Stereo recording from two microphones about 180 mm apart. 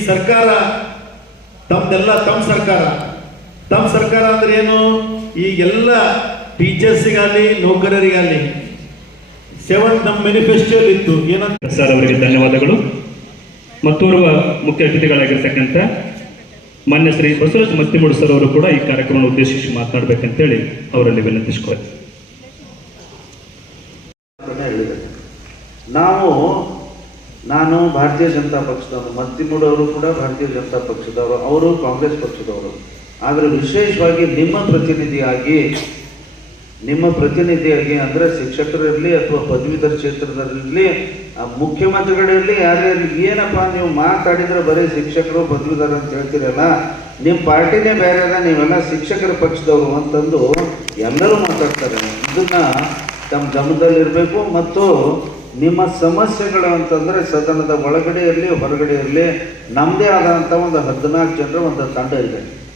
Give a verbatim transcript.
ಸರ್ಕಾರ ತಮ್ದೆಲ್ಲ ತಮ್ಮ ಸರ್ಕಾರ ತಮ್ಮ ಸರ್ಕಾರ ಅಂದ್ರೆ ಏನು? ಈಗೆಲ್ಲ ಟೀಚರ್ಸಿಗಾಗಲಿ ನೌಕರರಿಗಾಗಲಿ ಸೆವೆನ್ ನಮ್ಮ ಮ್ಯಾನಿಫೆಸ್ಟೋ ಇತ್ತು. ಏನಂತ ಸರ್ ಅವರಿಗೆ ಧನ್ಯವಾದಗಳು. ಮತ್ತೋರ್ವ ಮುಖ್ಯ ಅತಿಥಿಗಳಾಗಿರ್ತಕ್ಕಂಥ ಮಾನ್ಯ ಶ್ರೀ ಬಸವರಾಜ ಮತ್ತಿಮೂಡು ಸರ್ ಅವರು ಕೂಡ ಈ ಕಾರ್ಯಕ್ರಮವನ್ನು ಉದ್ದೇಶಿಸಿ ಮಾತನಾಡಬೇಕಂತೇಳಿ ಅವರಲ್ಲಿ ವಿನಂತಿಸ್ಕೊಳ್ಳಿ. ನಾವು ನಾನು ಭಾರತೀಯ ಜನತಾ ಪಕ್ಷದವರು, ಮತ್ತಿಮೂಡವರು ಕೂಡ ಭಾರತೀಯ ಜನತಾ ಪಕ್ಷದವರು, ಅವರು ಕಾಂಗ್ರೆಸ್ ಪಕ್ಷದವರು. ಆದರೆ ವಿಶೇಷವಾಗಿ ನಿಮ್ಮ ಪ್ರತಿನಿಧಿಯಾಗಿ ನಿಮ್ಮ ಪ್ರತಿನಿಧಿಯಾಗಿ ಅಂದರೆ ಶಿಕ್ಷಕರಿರಲಿ ಅಥವಾ ಪದವೀಧರ ಕ್ಷೇತ್ರದಲ್ಲಿರಲಿ ಮುಖ್ಯಮಂತ್ರಿಗಳಿರಲಿ ಯಾರೇ ಇರಲಿ, ಏನಪ್ಪ ನೀವು ಮಾತಾಡಿದರೆ ಬರೀ ಶಿಕ್ಷಕರು ಪದವೀಧರ ಅಂತ ಹೇಳ್ತೀರಲ್ಲ, ನಿಮ್ಮ ಪಾರ್ಟಿನೇ ಬೇರೆ ಅದ, ನೀವೆಲ್ಲ ಶಿಕ್ಷಕರ ಪಕ್ಷದವರು ಅಂತಂದು ಎಲ್ಲರೂ ಮಾತಾಡ್ತಾರೆ. ಇದನ್ನು ತಮ್ಮ ಗಮನದಲ್ಲಿರಬೇಕು. ಮತ್ತು ನಿಮ್ಮ ಸಮಸ್ಯೆಗಳು ಅಂತಂದರೆ ಸದನದ ಒಳಗಡೆ ಇರಲಿ ಹೊರಗಡೆ ಇರಲಿ, ನಮ್ಮದೇ ಆದಂಥ ಒಂದು ಹದಿನಾಲ್ಕು ಜನರ ಒಂದು ತಂಡ ಇದೆ.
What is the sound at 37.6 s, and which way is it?
A man's voice, 30° left (ahead or behind).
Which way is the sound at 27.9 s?
35° left (ahead or behind).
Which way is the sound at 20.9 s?
55° left (ahead or behind).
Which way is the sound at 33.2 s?
35° left (ahead or behind).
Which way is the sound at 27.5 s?
40° left (ahead or behind).